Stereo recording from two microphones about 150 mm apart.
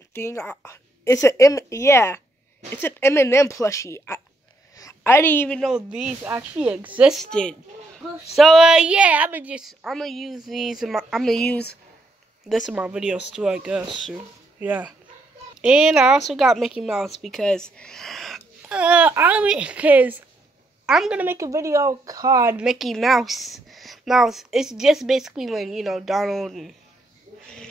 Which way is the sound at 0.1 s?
15° left (ahead or behind).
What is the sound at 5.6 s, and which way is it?
A woman's voice, 5° right (ahead or behind).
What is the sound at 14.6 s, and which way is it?
Speech, 10° right (ahead or behind).